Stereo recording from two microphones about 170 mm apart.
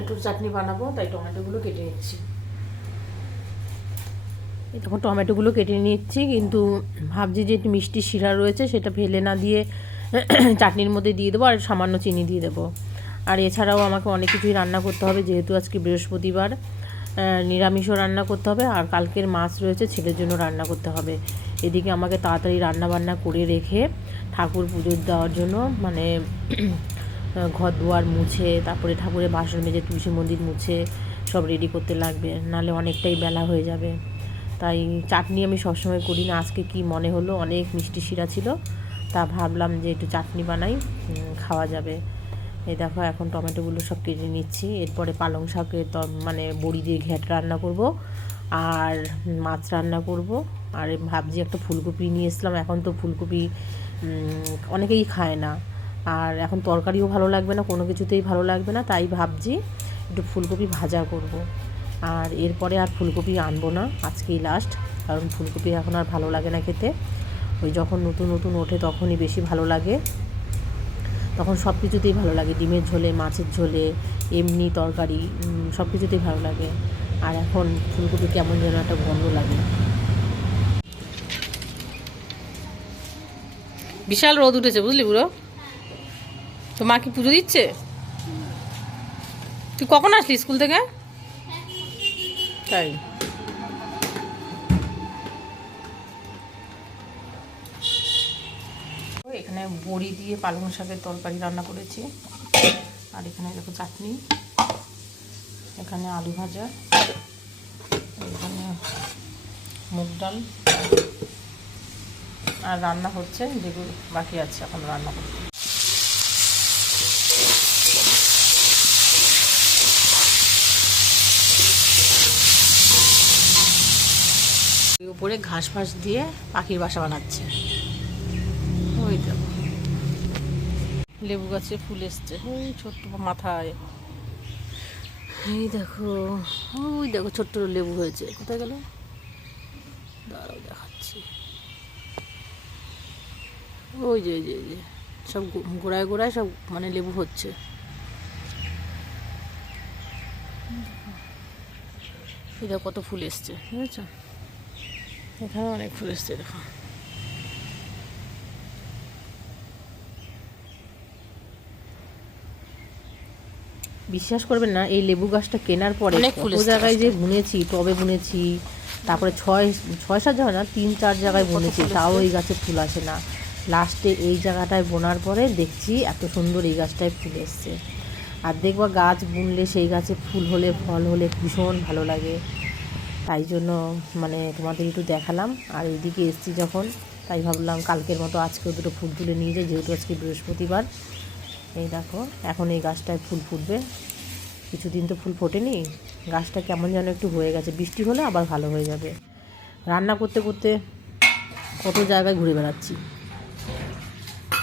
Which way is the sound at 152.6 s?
5° left (ahead or behind).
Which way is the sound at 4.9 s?
10° left (ahead or behind).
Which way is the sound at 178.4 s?
15° left (ahead or behind).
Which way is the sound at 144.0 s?
15° left (ahead or behind).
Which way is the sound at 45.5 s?
15° left (ahead or behind).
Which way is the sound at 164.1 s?
15° left (ahead or behind).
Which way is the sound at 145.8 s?
20° left (ahead or behind).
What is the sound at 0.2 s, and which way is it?
Speech, 15° left (ahead or behind).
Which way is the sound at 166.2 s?
5° right (ahead or behind).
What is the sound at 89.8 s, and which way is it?
A woman's voice, 5° left (ahead or behind).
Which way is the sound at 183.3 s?
15° left (ahead or behind).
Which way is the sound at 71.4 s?
15° left (ahead or behind).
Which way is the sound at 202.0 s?
15° left (ahead or behind).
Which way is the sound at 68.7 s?
15° left (ahead or behind).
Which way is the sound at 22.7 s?
15° left (ahead or behind).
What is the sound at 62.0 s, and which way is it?
Speech, 15° left (ahead or behind).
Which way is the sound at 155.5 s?
Centre (ahead or behind).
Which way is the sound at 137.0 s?
10° left (ahead or behind).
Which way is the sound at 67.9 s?
10° left (ahead or behind).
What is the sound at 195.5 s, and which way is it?
Speech, 15° left (ahead or behind).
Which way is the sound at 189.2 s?
15° left (ahead or behind).